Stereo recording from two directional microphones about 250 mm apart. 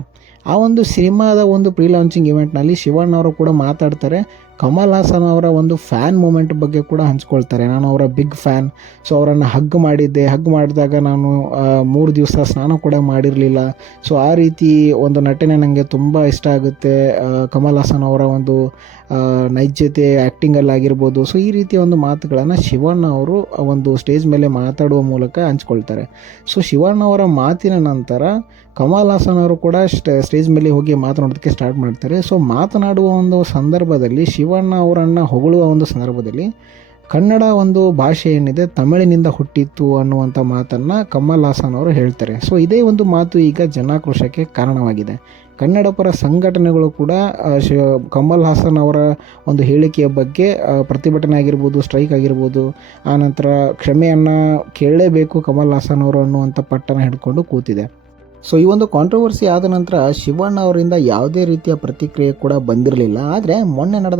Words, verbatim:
ಆ ಒಂದು ಸಿನಿಮಾದ ಒಂದು ಪ್ರೀ ಲಾಂಚಿಂಗ್ ಇವೆಂಟ್ನಲ್ಲಿ ಶಿವಣ್ಣ ಅವರು ಕೂಡ ಮಾತಾಡ್ತಾರೆ. ಕಮಲ್ ಹಾಸನ್ ಅವರ ಒಂದು ಫ್ಯಾನ್ ಮೂಮೆಂಟ್ ಬಗ್ಗೆ ಕೂಡ ಹಂಚ್ಕೊಳ್ತಾರೆ. ನಾನು ಅವರ ಬಿಗ್ ಫ್ಯಾನ್, ಸೊ ಅವರನ್ನು ಹಗ್ ಮಾಡಿದ್ದೆ, ಹಗ್ ಮಾಡಿದಾಗ ನಾನು ಮೂರು ದಿವಸ ಸ್ನಾನ ಕೂಡ ಮಾಡಿರಲಿಲ್ಲ. ಸೊ ಆ ರೀತಿ ಒಂದು ನಟನೆ ನನಗೆ ತುಂಬ ಇಷ್ಟ ಆಗುತ್ತೆ. ಕಮಲ್ ಹಾಸನ್ ಅವರ ಒಂದು ನೈಜತೆ ಆ್ಯಕ್ಟಿಂಗಲ್ಲಿ ಆಗಿರ್ಬೋದು. ಸೊ ಈ ರೀತಿಯ ಒಂದು ಮಾತುಗಳನ್ನು ಶಿವಣ್ಣ ಅವರು ಒಂದು ಸ್ಟೇಜ್ ಮೇಲೆ ಮಾತಾಡುವ ಮೂಲಕ ಹಂಚ್ಕೊಳ್ತಾರೆ. ಸೊ ಶಿವಣ್ಣ ಅವರ ಮಾತಿನ ನಂತರ ಕಮಲ್ ಹಾಸನ್ ಅವರು ಕೂಡ ಸ್ಟೇಜ್ ಮೇಲೆ ಹೋಗಿ ಮಾತನಾಡೋದಕ್ಕೆ ಸ್ಟಾರ್ಟ್ ಮಾಡ್ತಾರೆ. ಸೊ ಮಾತನಾಡುವ ಒಂದು ಸಂದರ್ಭದಲ್ಲಿ ಶಿವಣ್ಣ ಅವರನ್ನು ಹೊಗಳುವ ಒಂದು ಸಂದರ್ಭದಲ್ಲಿ ಕನ್ನಡ ಒಂದು ಭಾಷೆ ಏನಿದೆ ತಮಿಳಿನಿಂದ ಹುಟ್ಟಿತ್ತು ಅನ್ನುವಂಥ ಮಾತನ್ನು ಕಮಲ್ ಹಾಸನ್ ಅವರು ಹೇಳ್ತಾರೆ. ಸೊ ಇದೇ ಒಂದು ಮಾತು ಈಗ ಜನಾಕ್ರೋಶಕ್ಕೆ ಕಾರಣವಾಗಿದೆ. ಕನ್ನಡ ಪರ ಸಂಘಟನೆಗಳು ಕೂಡ ಶ ಕಮಲ್ ಹಾಸನ್ ಅವರ ಒಂದು ಹೇಳಿಕೆಯ ಬಗ್ಗೆ ಪ್ರತಿಭಟನೆ ಆಗಿರ್ಬೋದು, ಸ್ಟ್ರೈಕ್ ಆಗಿರ್ಬೋದು, ಆನಂತರ ಕ್ಷಮೆಯನ್ನು ಕೇಳಲೇಬೇಕು ಕಮಲ್ ಹಾಸನ್ ಅವರು ಅನ್ನುವಂಥ ಪಟ್ಟನ್ನು ಹಿಡ್ಕೊಂಡು ಕೂತಿದೆ. ಸೊ ಈ ಒಂದು ಕಾಂಟ್ರವರ್ಸಿ ಆದ ನಂತರ ಶಿವಣ್ಣ ಅವರಿಂದ ಯಾವುದೇ ರೀತಿಯ ಪ್ರತಿಕ್ರಿಯೆ ಕೂಡ ಬಂದಿರಲಿಲ್ಲ. ಆದರೆ ಮೊನ್ನೆ ನಡೆದ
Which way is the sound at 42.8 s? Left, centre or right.
Right.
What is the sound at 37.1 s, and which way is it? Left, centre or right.
Speech, right.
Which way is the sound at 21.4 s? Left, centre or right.
Right.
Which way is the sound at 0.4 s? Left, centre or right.
Right.